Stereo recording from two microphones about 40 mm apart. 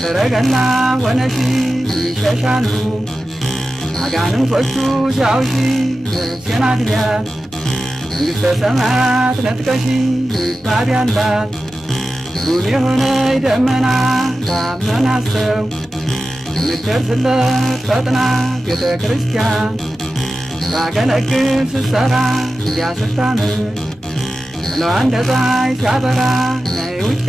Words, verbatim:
ሰረገላ ሆነሽ ይሸሻሉ አጋንንቶቹ ሲያውሺ ነፍሴን አግቢያት መንግሥተ ሰማያት ነጥቀሽ ታዲያላት ሩን የሆነች ደመና ታመናት ሰው ምትደርስለት ፈጥና ቤተ ክርስቲያን ታገለግል ስትሰራ እንዲያ ስታምር ጥላዋ እንደ ፀሐይ ሲያበራ ነይ ውጭ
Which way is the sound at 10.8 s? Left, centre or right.
Centre.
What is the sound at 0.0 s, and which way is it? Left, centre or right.
Speech, centre.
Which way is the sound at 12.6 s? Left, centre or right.
Centre.